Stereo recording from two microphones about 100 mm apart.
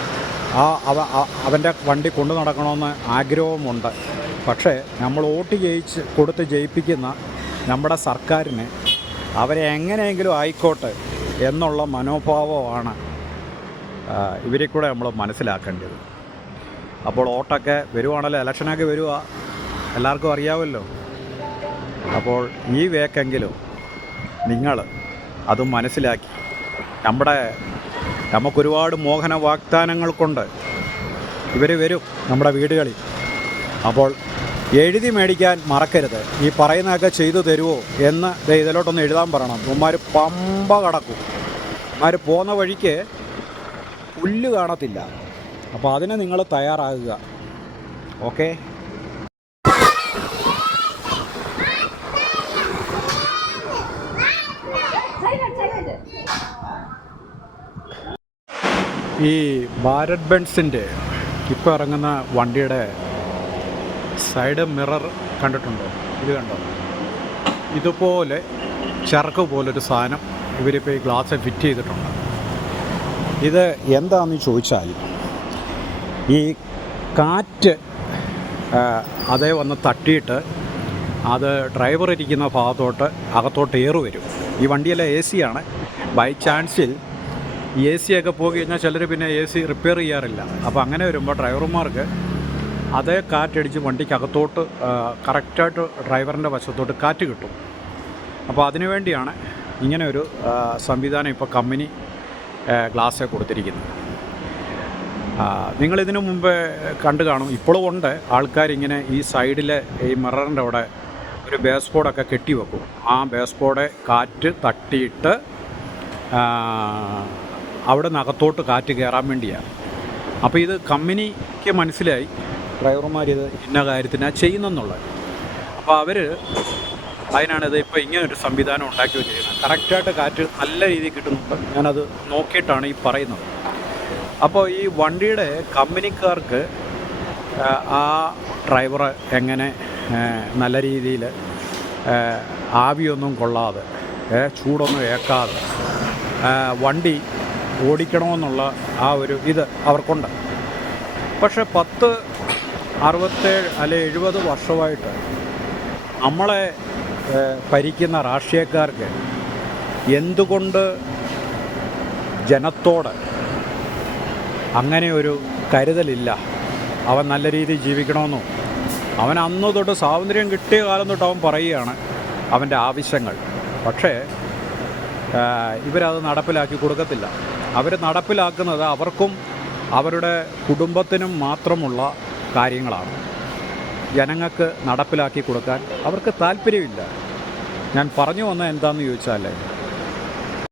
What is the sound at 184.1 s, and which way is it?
Speech, 25° left (ahead or behind).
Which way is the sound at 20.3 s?
20° left (ahead or behind).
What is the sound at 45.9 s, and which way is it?
Speech, 70° left (ahead or behind).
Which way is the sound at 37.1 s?
40° left (ahead or behind).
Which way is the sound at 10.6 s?
5° right (ahead or behind).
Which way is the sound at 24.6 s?
15° left (ahead or behind).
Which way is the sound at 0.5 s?
20° left (ahead or behind).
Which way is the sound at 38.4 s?
25° left (ahead or behind).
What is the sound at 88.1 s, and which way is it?
Speech, centre (ahead or behind).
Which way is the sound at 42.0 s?
25° left (ahead or behind).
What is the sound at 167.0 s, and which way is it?
Speech, 25° left (ahead or behind).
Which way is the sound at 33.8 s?
10° left (ahead or behind).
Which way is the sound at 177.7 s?
20° left (ahead or behind).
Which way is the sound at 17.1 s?
20° left (ahead or behind).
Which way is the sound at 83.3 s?
10° left (ahead or behind).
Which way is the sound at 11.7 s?
25° left (ahead or behind).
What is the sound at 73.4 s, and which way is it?
Speech, 5° left (ahead or behind).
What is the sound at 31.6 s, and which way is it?
Speech, 20° left (ahead or behind).